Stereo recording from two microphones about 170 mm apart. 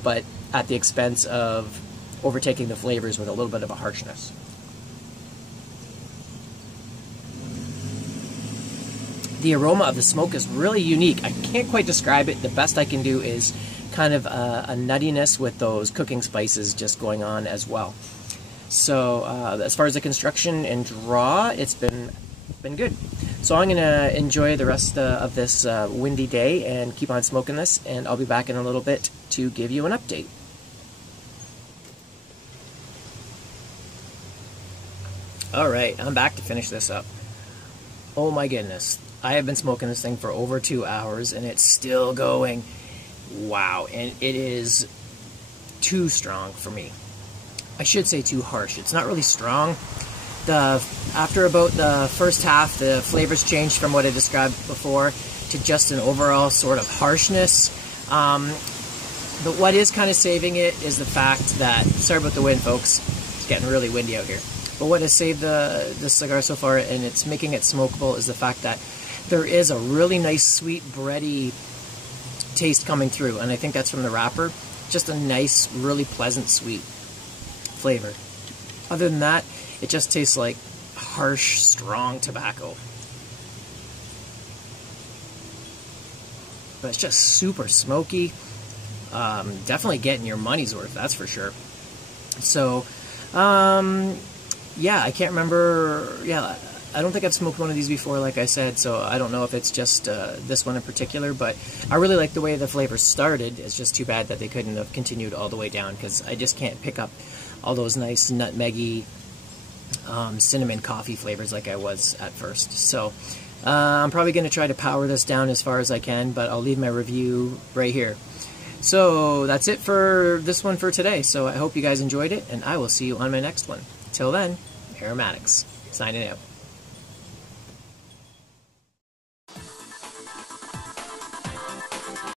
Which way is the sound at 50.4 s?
15° left (ahead or behind).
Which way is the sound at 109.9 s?
15° left (ahead or behind).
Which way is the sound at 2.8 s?
5° left (ahead or behind).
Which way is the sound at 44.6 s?
55° right (ahead or behind).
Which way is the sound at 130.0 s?
Centre (ahead or behind).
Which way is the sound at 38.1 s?
10° left (ahead or behind).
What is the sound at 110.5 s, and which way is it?
Speech, 10° left (ahead or behind).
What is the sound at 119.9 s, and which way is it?
Speech, 15° left (ahead or behind).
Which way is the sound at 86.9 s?
50° right (ahead or behind).